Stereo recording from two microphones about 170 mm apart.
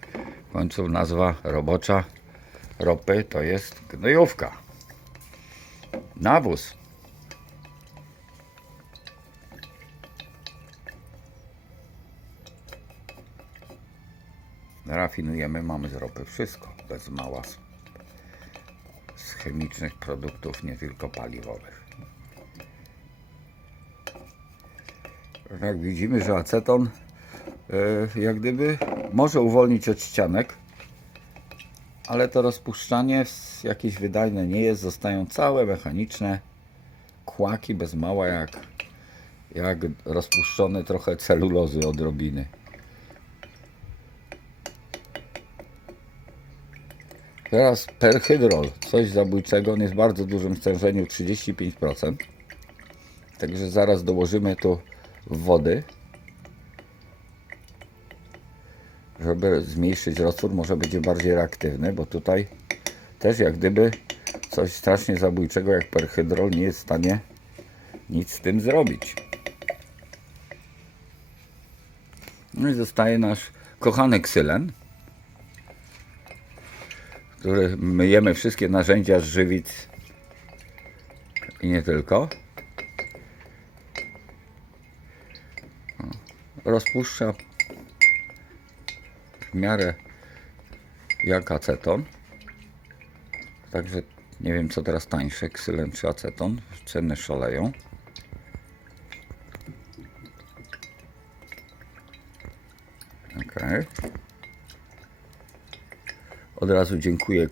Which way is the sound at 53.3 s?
25° left (ahead or behind).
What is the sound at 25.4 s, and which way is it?
Speech, 20° left (ahead or behind).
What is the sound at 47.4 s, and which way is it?
Speech, 25° left (ahead or behind).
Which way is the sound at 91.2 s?
5° left (ahead or behind).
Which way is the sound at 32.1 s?
20° left (ahead or behind).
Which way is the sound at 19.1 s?
15° left (ahead or behind).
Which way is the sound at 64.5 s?
20° left (ahead or behind).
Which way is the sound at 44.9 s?
10° left (ahead or behind).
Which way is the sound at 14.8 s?
15° left (ahead or behind).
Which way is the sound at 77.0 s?
5° left (ahead or behind).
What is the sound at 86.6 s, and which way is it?
Speech, 5° left (ahead or behind).